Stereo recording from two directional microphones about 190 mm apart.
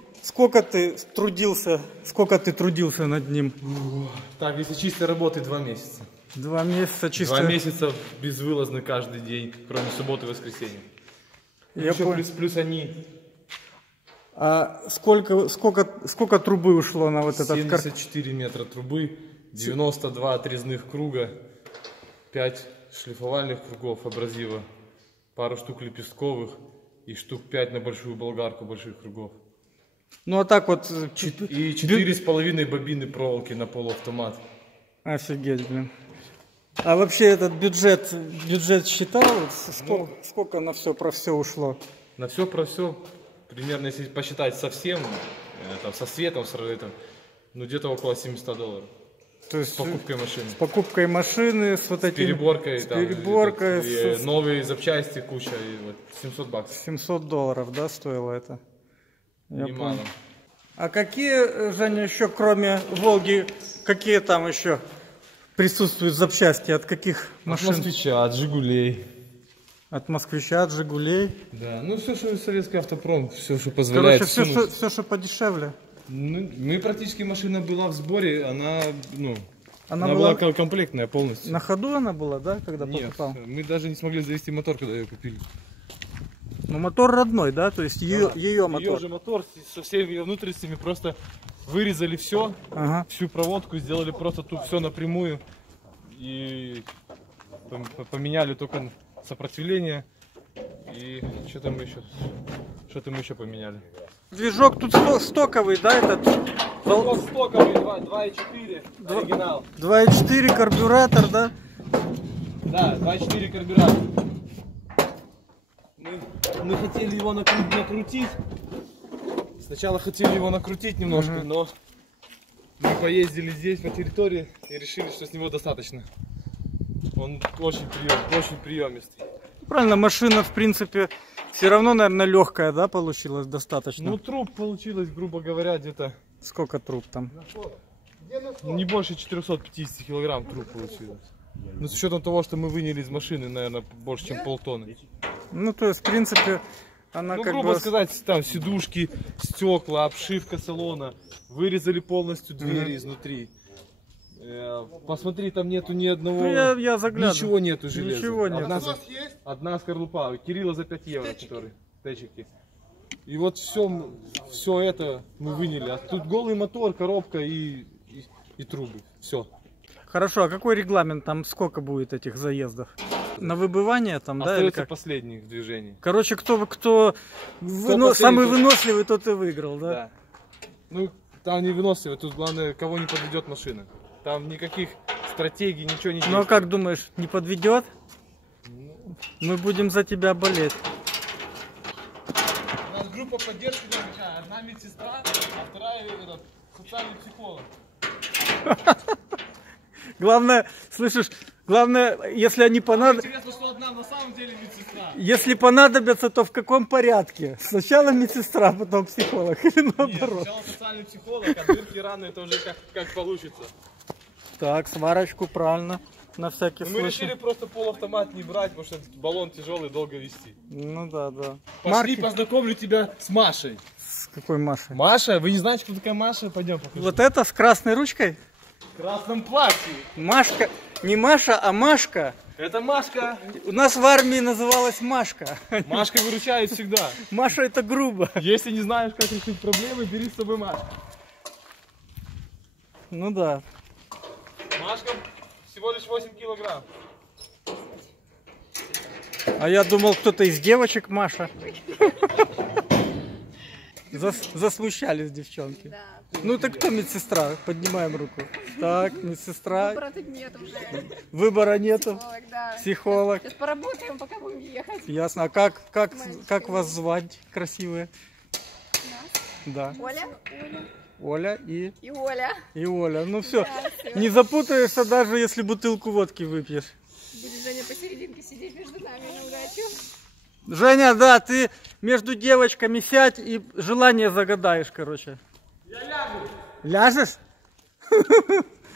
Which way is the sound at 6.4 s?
15° left (ahead or behind).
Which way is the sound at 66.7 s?
15° right (ahead or behind).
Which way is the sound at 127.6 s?
25° right (ahead or behind).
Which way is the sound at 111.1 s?
15° right (ahead or behind).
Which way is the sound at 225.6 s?
35° right (ahead or behind).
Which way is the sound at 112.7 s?
45° right (ahead or behind).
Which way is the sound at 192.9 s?
55° right (ahead or behind).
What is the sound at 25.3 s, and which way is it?
A man's voice, 10° right (ahead or behind).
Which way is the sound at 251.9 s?
5° right (ahead or behind).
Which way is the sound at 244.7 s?
10° right (ahead or behind).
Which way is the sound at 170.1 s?
5° right (ahead or behind).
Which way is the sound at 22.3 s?
15° right (ahead or behind).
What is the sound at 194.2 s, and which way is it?
Speech, 55° right (ahead or behind).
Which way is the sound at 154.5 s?
20° right (ahead or behind).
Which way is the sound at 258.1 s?
60° right (ahead or behind).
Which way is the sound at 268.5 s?
60° right (ahead or behind).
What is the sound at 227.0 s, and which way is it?
Speech, centre (ahead or behind).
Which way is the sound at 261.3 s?
5° right (ahead or behind).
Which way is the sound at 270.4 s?
55° right (ahead or behind).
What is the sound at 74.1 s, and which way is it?
A man's voice, 10° right (ahead or behind).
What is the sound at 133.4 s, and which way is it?
Speech, 20° right (ahead or behind).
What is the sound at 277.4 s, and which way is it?
Snake, 50° left (ahead or behind).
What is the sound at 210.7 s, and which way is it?
A man's voice, 55° right (ahead or behind).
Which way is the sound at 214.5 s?
10° right (ahead or behind).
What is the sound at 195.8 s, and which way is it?
Speech, 30° right (ahead or behind).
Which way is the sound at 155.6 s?
25° right (ahead or behind).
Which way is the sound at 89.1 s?
10° right (ahead or behind).